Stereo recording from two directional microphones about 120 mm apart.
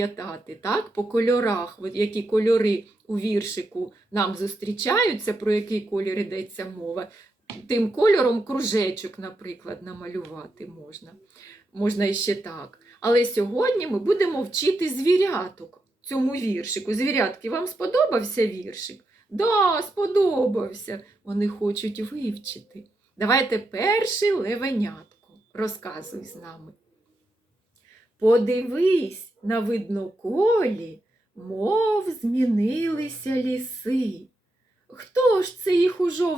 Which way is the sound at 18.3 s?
25° left (ahead or behind).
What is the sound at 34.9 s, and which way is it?
A woman's voice, 25° left (ahead or behind).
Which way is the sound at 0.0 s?
30° left (ahead or behind).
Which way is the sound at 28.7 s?
15° left (ahead or behind).